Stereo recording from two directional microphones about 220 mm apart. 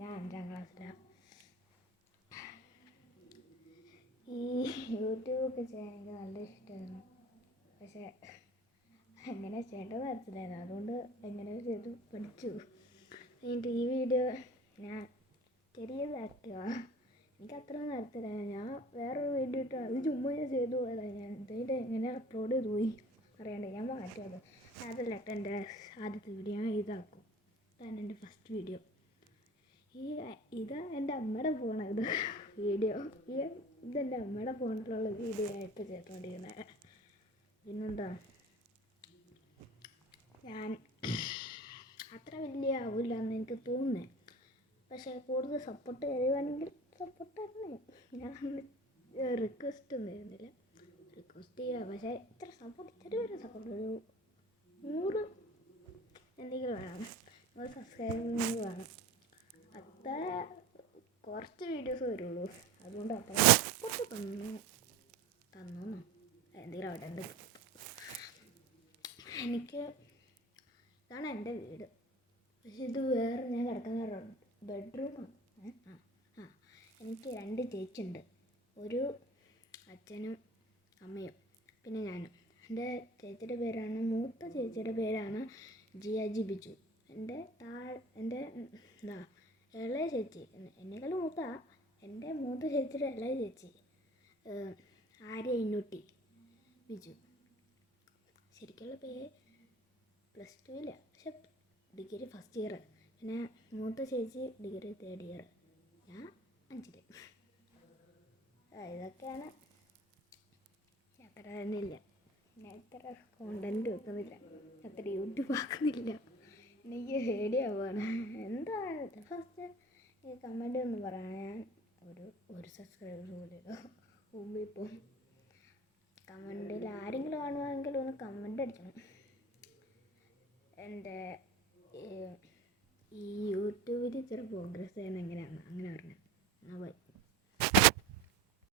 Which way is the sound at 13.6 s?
15° left (ahead or behind).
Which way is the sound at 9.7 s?
20° left (ahead or behind).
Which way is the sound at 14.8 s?
35° left (ahead or behind).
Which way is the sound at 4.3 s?
20° left (ahead or behind).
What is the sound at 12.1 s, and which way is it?
A woman's voice, 20° left (ahead or behind).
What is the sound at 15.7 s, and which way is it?
A woman's voice, 20° left (ahead or behind).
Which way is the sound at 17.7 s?
25° left (ahead or behind).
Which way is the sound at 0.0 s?
15° left (ahead or behind).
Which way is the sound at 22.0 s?
25° left (ahead or behind).